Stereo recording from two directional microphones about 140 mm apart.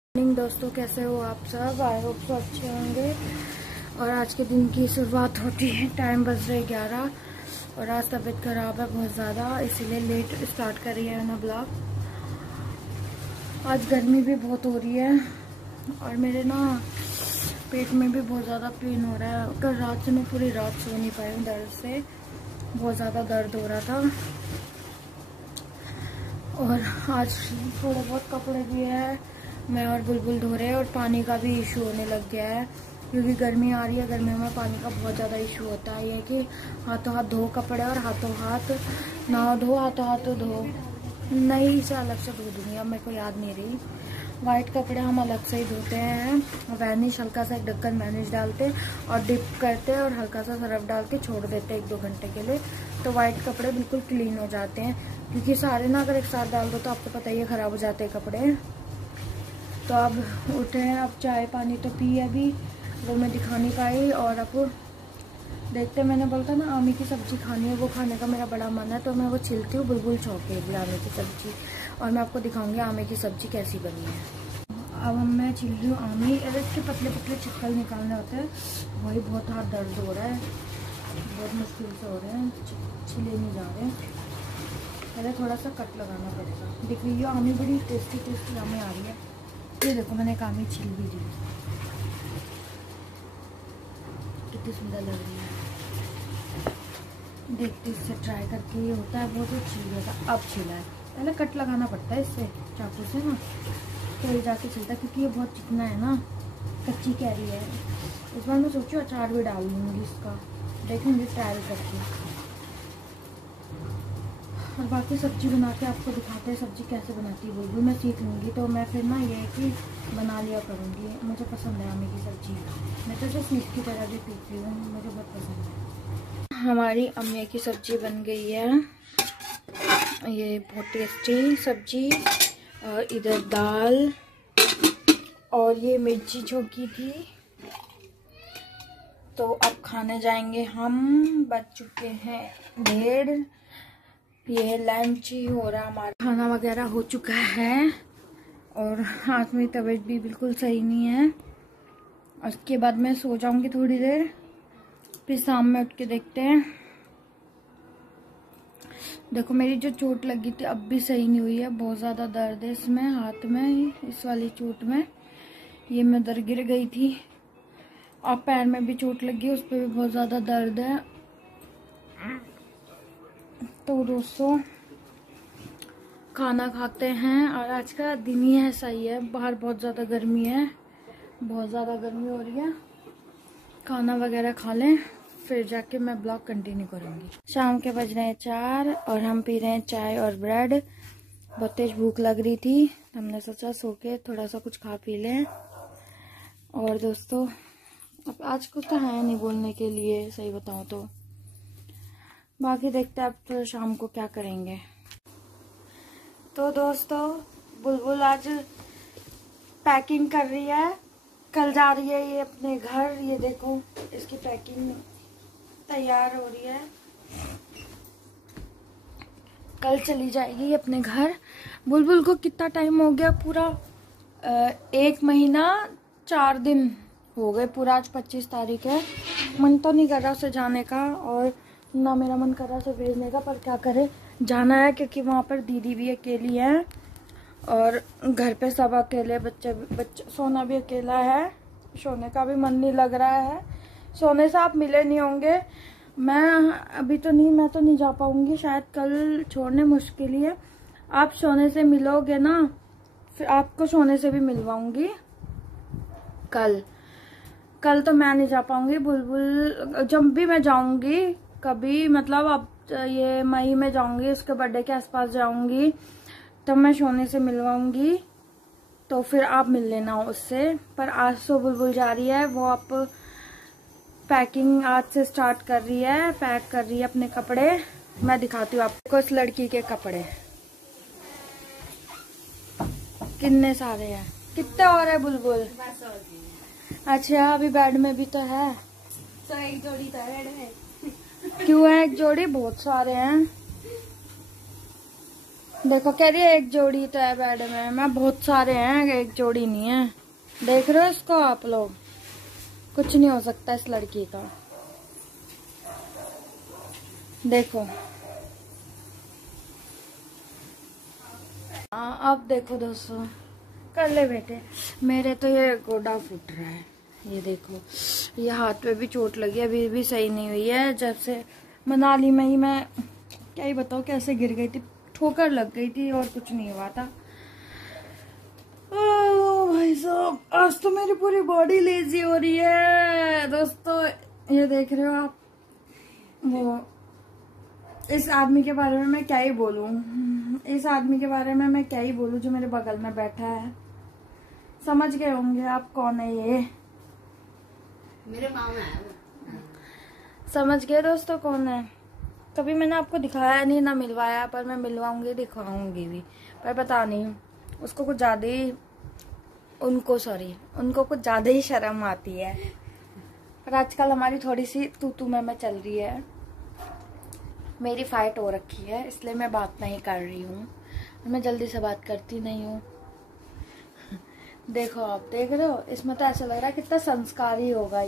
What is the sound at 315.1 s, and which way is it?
Speech, 5° left (ahead or behind).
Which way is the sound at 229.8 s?
15° left (ahead or behind).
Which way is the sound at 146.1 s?
25° right (ahead or behind).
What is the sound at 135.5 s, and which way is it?
Speech, 20° right (ahead or behind).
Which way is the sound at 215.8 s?
70° left (ahead or behind).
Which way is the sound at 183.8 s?
15° right (ahead or behind).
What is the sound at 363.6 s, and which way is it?
Speech, 10° left (ahead or behind).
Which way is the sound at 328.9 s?
Centre (ahead or behind).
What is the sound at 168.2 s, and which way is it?
Speech, 10° right (ahead or behind).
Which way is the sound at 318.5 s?
15° left (ahead or behind).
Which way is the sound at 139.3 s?
5° left (ahead or behind).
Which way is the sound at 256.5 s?
5° right (ahead or behind).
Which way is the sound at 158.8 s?
10° right (ahead or behind).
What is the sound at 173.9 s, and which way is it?
Speech, 20° right (ahead or behind).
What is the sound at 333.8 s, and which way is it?
Speech, 25° left (ahead or behind).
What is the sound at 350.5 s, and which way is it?
Speech, 5° left (ahead or behind).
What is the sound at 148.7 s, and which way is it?
A woman's voice, 15° right (ahead or behind).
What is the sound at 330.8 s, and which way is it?
Speech, centre (ahead or behind).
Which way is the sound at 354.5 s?
10° left (ahead or behind).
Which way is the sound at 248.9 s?
5° right (ahead or behind).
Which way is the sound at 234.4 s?
Centre (ahead or behind).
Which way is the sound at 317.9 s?
30° left (ahead or behind).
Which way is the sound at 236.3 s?
5° right (ahead or behind).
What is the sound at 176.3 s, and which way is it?
Speech, 5° right (ahead or behind).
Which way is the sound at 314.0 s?
10° right (ahead or behind).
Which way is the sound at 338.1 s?
25° left (ahead or behind).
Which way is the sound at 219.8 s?
10° left (ahead or behind).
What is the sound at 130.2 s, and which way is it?
A woman's voice, 5° right (ahead or behind).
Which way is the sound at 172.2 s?
5° right (ahead or behind).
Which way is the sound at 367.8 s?
5° left (ahead or behind).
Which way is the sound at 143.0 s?
5° left (ahead or behind).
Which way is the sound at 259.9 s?
10° left (ahead or behind).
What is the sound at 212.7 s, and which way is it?
Speech, 5° left (ahead or behind).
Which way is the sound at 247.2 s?
15° right (ahead or behind).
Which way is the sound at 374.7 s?
5° left (ahead or behind).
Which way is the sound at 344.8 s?
20° left (ahead or behind).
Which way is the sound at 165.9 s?
10° right (ahead or behind).